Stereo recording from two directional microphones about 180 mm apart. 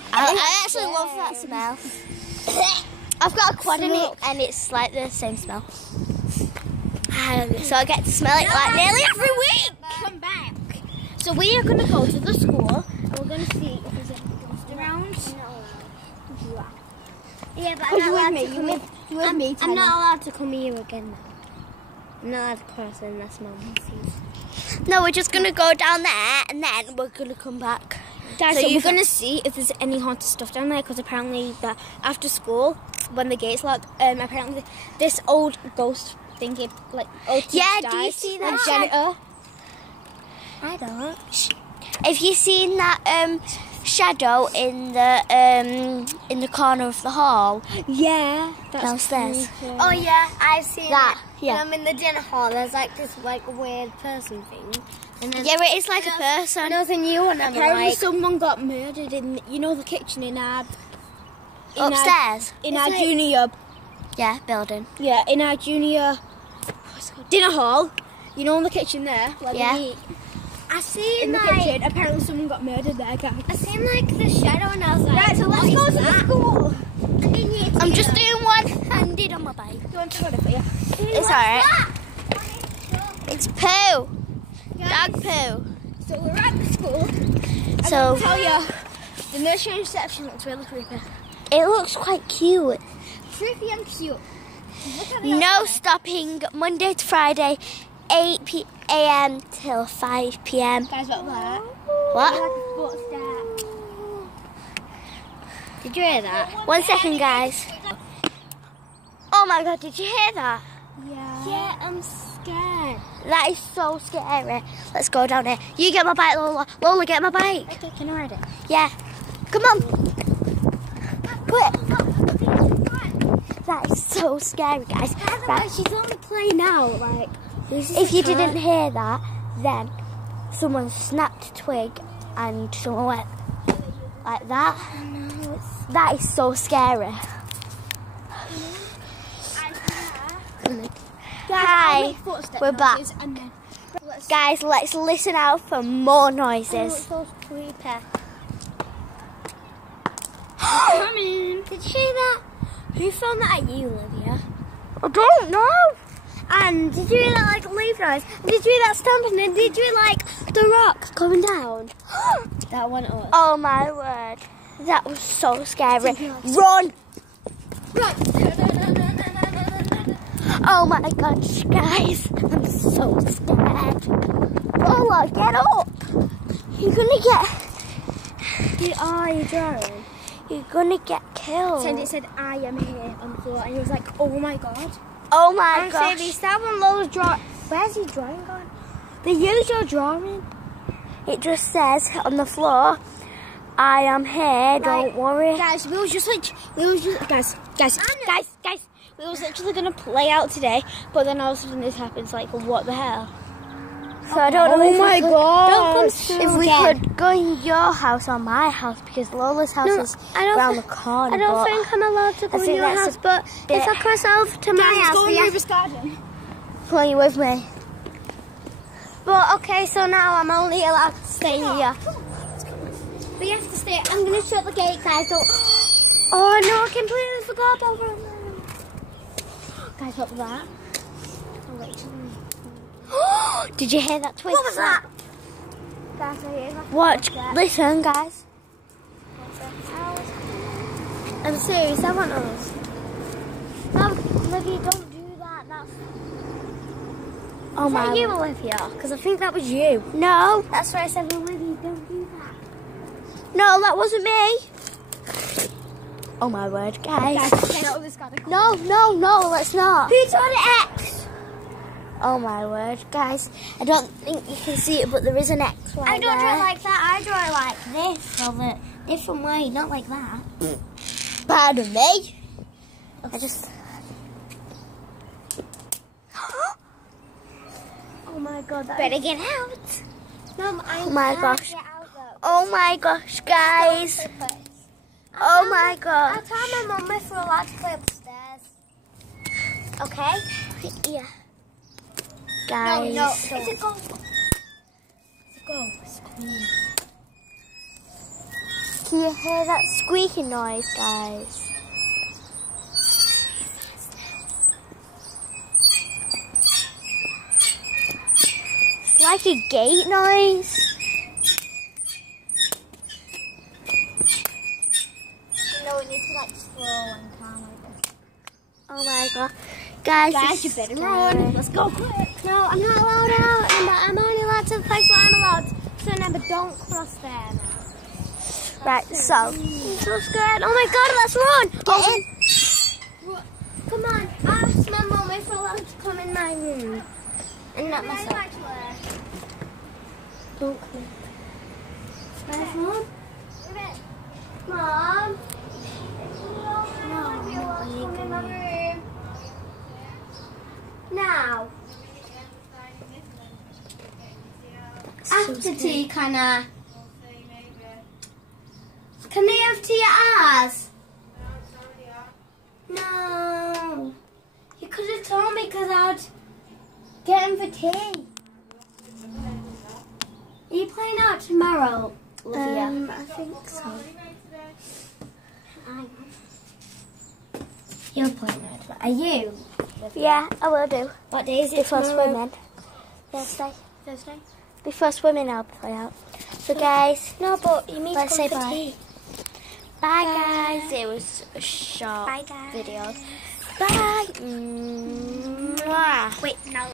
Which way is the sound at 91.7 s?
30° left (ahead or behind).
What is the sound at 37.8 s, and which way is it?
Speech, 25° right (ahead or behind).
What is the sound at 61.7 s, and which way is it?
A woman's voice, 25° right (ahead or behind).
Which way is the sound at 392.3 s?
5° left (ahead or behind).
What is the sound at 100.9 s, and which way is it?
Speech, 45° left (ahead or behind).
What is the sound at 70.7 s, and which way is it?
A woman's voice, 45° right (ahead or behind).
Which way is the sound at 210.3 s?
Centre (ahead or behind).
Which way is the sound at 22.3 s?
45° right (ahead or behind).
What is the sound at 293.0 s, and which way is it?
Speech, 5° left (ahead or behind).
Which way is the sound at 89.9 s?
15° left (ahead or behind).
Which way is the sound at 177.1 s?
25° left (ahead or behind).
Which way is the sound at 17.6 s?
45° right (ahead or behind).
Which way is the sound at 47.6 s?
25° right (ahead or behind).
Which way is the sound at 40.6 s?
15° right (ahead or behind).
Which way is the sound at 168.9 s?
40° right (ahead or behind).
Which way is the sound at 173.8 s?
10° left (ahead or behind).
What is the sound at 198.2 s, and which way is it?
A woman's voice, 5° left (ahead or behind).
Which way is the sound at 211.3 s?
5° right (ahead or behind).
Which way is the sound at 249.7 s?
5° right (ahead or behind).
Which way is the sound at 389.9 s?
10° right (ahead or behind).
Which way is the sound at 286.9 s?
15° left (ahead or behind).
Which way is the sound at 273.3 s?
20° left (ahead or behind).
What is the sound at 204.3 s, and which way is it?
A woman's voice, 10° left (ahead or behind).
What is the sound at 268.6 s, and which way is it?
A woman's voice, 35° left (ahead or behind).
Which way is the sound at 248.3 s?
10° right (ahead or behind).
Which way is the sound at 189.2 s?
5° left (ahead or behind).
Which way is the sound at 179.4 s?
Centre (ahead or behind).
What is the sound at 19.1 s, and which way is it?
Speech, 20° right (ahead or behind).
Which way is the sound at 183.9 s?
15° left (ahead or behind).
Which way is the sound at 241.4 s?
10° right (ahead or behind).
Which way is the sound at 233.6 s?
5° left (ahead or behind).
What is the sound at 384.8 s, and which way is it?
A woman's voice, 5° left (ahead or behind).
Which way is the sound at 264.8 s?
15° left (ahead or behind).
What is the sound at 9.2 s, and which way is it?
Speech, 15° right (ahead or behind).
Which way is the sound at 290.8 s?
15° right (ahead or behind).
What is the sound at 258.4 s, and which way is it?
A child's voice, 20° left (ahead or behind).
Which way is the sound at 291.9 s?
60° right (ahead or behind).